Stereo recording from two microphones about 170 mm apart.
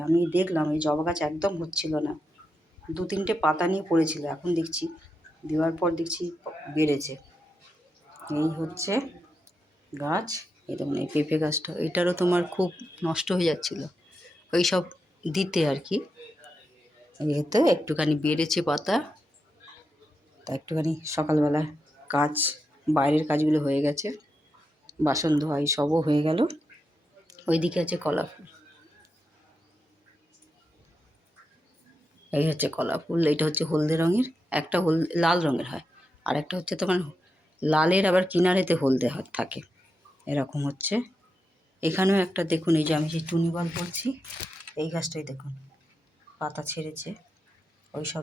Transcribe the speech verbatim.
আমি দেখলাম এই জবা গাছ একদম হচ্ছিল না, দু তিনটে পাতা নিয়ে পড়েছিল, এখন দেখছি দেওয়ার পর দেখছি বেড়েছে। এই হচ্ছে গাছ। এই দেখুন এই পেঁপে গাছটা, এটারও তোমার খুব নষ্ট হয়ে যাচ্ছিলো ওই সব দিতে আর কি। যেহেতু একটুখানি বেড়েছে পাতা, তা একটুখানি সকালবেলা কাজ, বাইরের কাজগুলো হয়ে গেছে, বাসন ধোয়াই সবও হয়ে গেল। ওইদিকে আছে কলা ফুল, এই হচ্ছে কলা ফুল। এইটা হচ্ছে হলদে রঙের, একটা হল লাল রঙের হয়, আর একটা হচ্ছে তোমার লালের আবার কিনারেতে হলদে থাকে, এরকম হচ্ছে। এখানেও একটা দেখুন, এই যে আমি যে টুনি বল বলছি, এই গাছটাই দেখুন পাতা ছেড়েছে, ওই সব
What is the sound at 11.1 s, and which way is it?
Speech, 10° right (ahead or behind).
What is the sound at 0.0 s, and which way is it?
Speech, 15° right (ahead or behind).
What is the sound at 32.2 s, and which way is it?
Speech, 10° right (ahead or behind).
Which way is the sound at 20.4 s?
20° right (ahead or behind).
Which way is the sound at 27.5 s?
5° right (ahead or behind).